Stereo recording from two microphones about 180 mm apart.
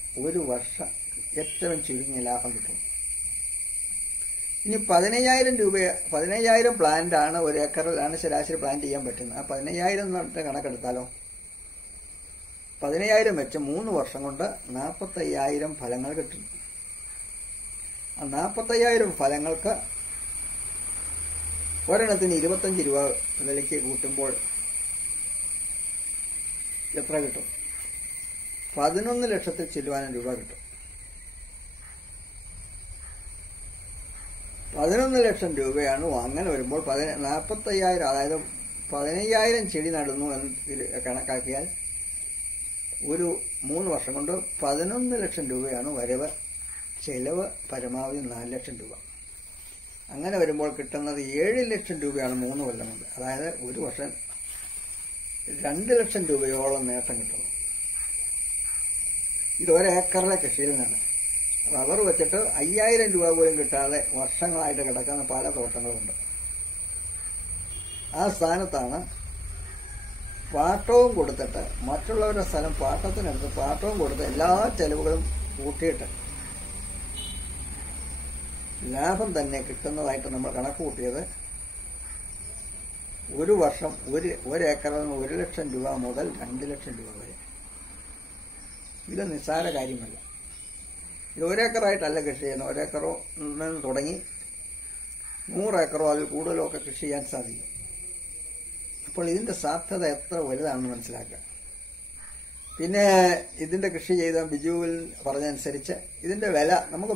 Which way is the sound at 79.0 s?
5° left (ahead or behind).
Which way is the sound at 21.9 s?
5° left (ahead or behind).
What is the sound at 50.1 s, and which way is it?
Speech, 5° left (ahead or behind).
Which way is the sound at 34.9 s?
5° left (ahead or behind).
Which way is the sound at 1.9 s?
5° left (ahead or behind).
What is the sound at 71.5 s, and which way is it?
Speech, 10° right (ahead or behind).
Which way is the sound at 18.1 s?
10° left (ahead or behind).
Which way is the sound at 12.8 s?
5° left (ahead or behind).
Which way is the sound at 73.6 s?
Centre (ahead or behind).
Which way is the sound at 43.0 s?
10° right (ahead or behind).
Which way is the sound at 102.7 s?
5° left (ahead or behind).